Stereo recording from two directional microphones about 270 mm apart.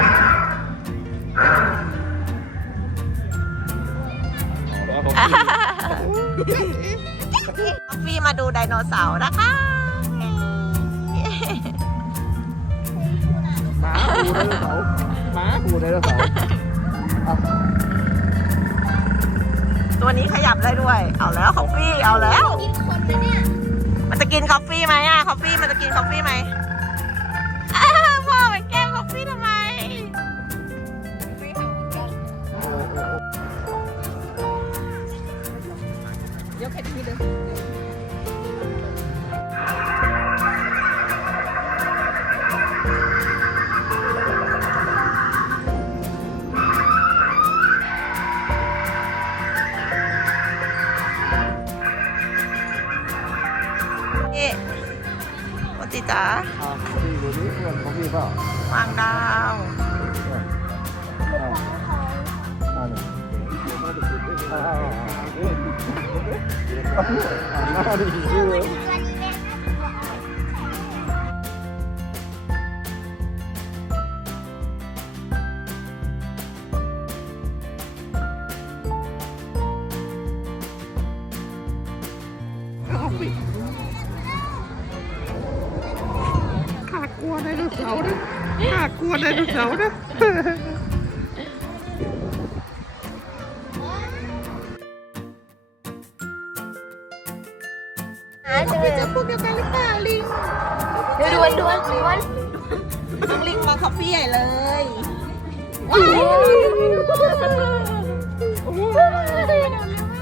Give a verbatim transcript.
พี่มาดูไดโนเสาร์นะคะหมาหูไดโนเสาร์หมาหูไดโนเสาร์ตัวนี้ขยับได้ด้วยเอาแล้วคอฟฟี่เอาแล้วมันจะกินคอฟฟี่ไหมอ่ะคอฟฟี่มันจะกินคอฟฟี่ไหมพ่อไปแกล้งคอฟฟี่ทำไมเดี๋ยวแค่นี้เลยจีจ๋าวางดาวกลัวไดโนเสาร์นะข้ากลัวไดโนเสาร์นะพี่จะพูดเดียวกันหรือเปล่าลิงดวนดวนดวนลิงมาคอฟฟี่ใหญ่เลยว้าว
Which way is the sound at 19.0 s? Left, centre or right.
Left.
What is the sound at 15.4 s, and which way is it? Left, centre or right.
Speech, left.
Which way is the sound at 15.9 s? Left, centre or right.
Centre.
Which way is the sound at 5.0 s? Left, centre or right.
Centre.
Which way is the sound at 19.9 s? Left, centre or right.
Centre.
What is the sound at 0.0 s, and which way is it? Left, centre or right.
Music, centre.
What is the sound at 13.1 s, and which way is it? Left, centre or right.
Music, centre.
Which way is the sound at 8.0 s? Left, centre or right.
Centre.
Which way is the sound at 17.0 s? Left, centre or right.
Centre.